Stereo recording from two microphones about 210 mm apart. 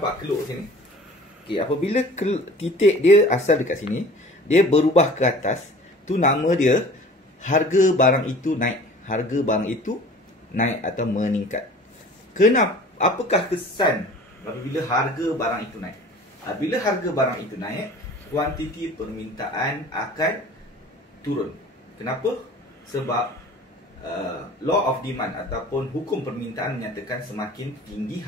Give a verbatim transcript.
Nampak keluk sini. Okey, apabila titik dia asal dekat sini, dia berubah ke atas, tu nama dia harga barang itu naik. Harga barang itu naik atau meningkat. Kenapa? Apakah kesan apabila harga barang itu naik? Apabila harga barang itu naik, kuantiti permintaan akan turun. Kenapa? Sebab uh, law of demand ataupun hukum permintaan menyatakan semakin tinggi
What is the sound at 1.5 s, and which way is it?
Speech, 30° left (ahead or behind).